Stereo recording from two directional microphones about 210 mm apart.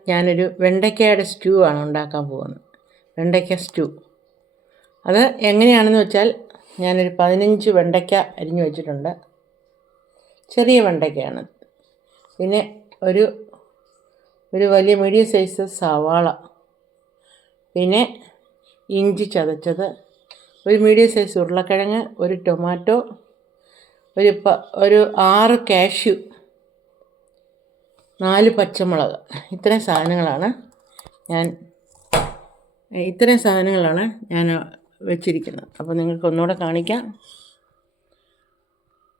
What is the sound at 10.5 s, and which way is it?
A woman's voice, 15° left (ahead or behind).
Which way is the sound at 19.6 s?
15° left (ahead or behind).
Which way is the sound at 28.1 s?
15° left (ahead or behind).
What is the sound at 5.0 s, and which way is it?
A woman's voice, 10° left (ahead or behind).